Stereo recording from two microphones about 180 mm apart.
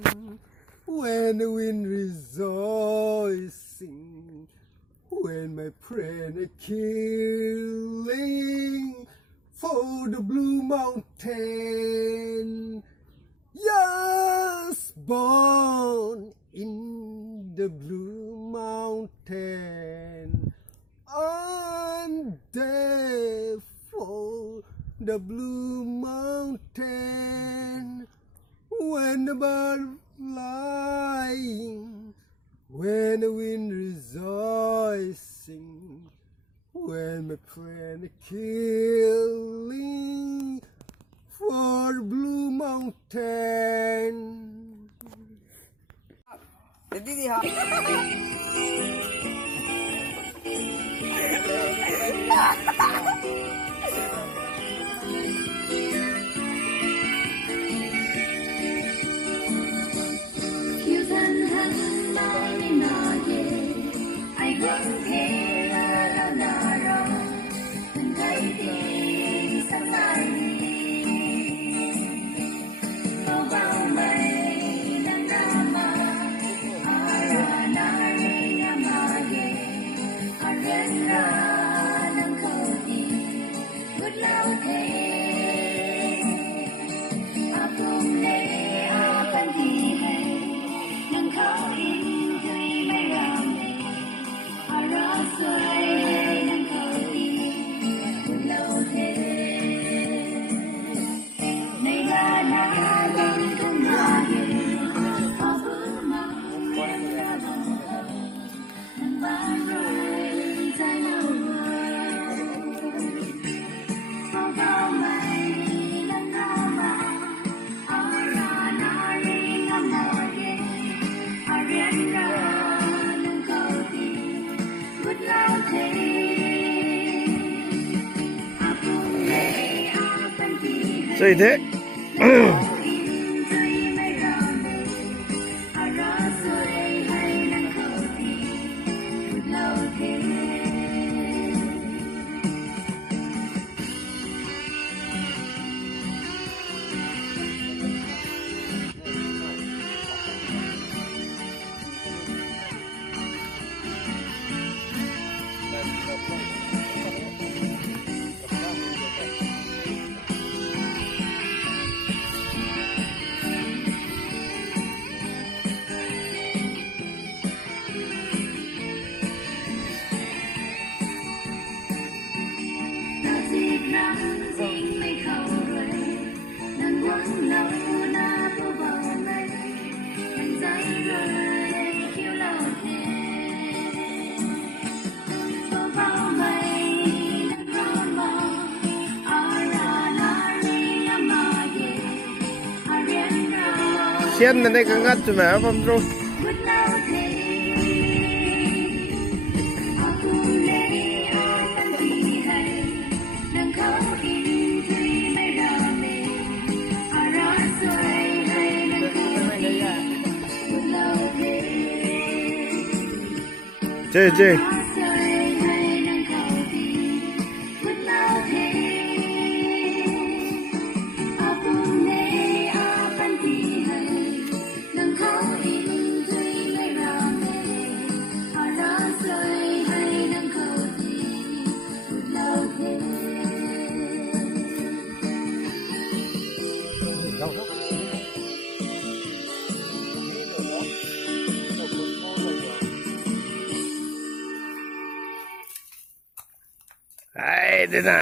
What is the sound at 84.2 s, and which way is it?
Music, 50° left (ahead or behind).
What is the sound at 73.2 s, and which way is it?
Music, 55° left (ahead or behind).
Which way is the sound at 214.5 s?
50° left (ahead or behind).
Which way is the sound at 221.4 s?
55° left (ahead or behind).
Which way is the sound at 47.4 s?
55° left (ahead or behind).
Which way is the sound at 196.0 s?
60° left (ahead or behind).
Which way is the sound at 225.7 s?
55° left (ahead or behind).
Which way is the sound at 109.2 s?
30° left (ahead or behind).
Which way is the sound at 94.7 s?
35° left (ahead or behind).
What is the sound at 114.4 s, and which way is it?
Music, 60° left (ahead or behind).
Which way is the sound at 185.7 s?
55° left (ahead or behind).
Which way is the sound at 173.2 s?
60° left (ahead or behind).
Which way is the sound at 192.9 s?
55° left (ahead or behind).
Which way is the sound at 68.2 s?
55° left (ahead or behind).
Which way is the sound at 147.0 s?
55° left (ahead or behind).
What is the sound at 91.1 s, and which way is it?
Music, 35° left (ahead or behind).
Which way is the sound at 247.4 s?
Centre (ahead or behind).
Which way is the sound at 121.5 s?
50° left (ahead or behind).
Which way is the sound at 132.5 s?
45° left (ahead or behind).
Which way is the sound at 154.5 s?
55° left (ahead or behind).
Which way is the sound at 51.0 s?
45° left (ahead or behind).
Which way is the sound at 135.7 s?
55° left (ahead or behind).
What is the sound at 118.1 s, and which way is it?
Music, 55° left (ahead or behind).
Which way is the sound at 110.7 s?
35° left (ahead or behind).